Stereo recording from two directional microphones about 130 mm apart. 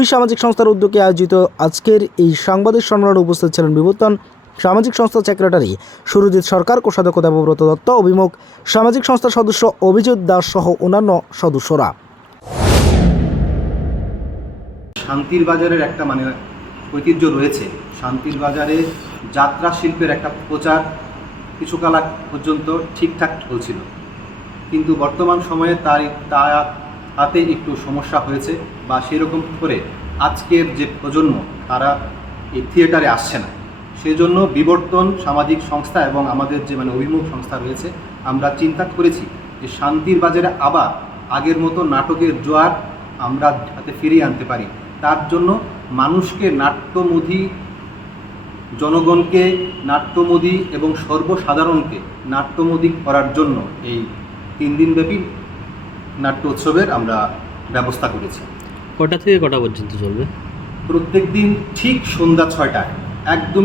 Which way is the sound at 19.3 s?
10° right (ahead or behind).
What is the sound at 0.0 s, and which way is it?
Speech, 25° left (ahead or behind).